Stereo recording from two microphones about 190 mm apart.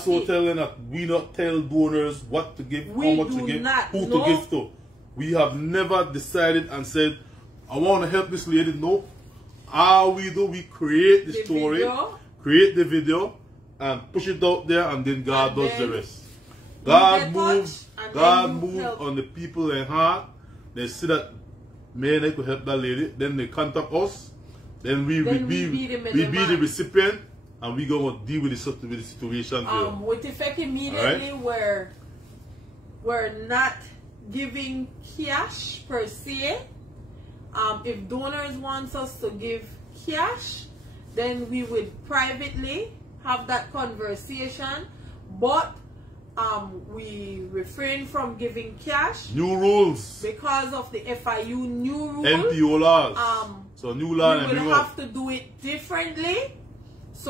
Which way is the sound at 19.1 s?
Centre (ahead or behind).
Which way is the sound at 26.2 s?
Centre (ahead or behind).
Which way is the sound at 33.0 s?
15° right (ahead or behind).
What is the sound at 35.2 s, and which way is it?
A woman's voice, 15° right (ahead or behind).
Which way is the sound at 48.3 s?
15° right (ahead or behind).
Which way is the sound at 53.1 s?
15° right (ahead or behind).